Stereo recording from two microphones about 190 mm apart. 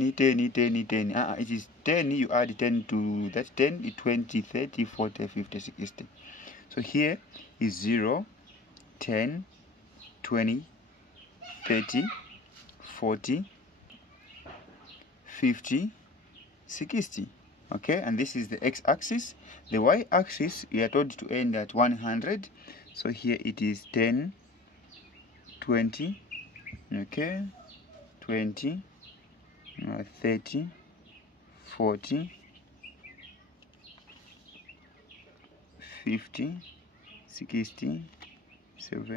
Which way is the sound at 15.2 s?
45° left (ahead or behind).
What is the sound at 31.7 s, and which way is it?
Speech, 55° left (ahead or behind).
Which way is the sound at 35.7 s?
55° left (ahead or behind).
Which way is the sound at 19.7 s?
45° left (ahead or behind).